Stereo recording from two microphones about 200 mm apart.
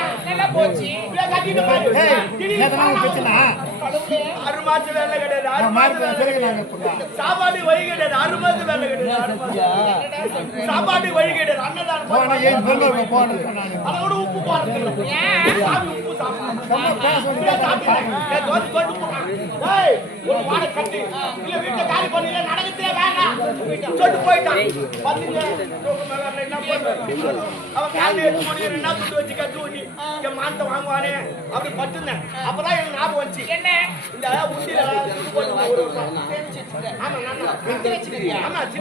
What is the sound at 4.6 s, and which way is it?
A man's voice, 5° left (ahead or behind).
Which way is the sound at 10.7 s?
5° left (ahead or behind).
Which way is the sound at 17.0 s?
40° left (ahead or behind).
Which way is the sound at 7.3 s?
5° left (ahead or behind).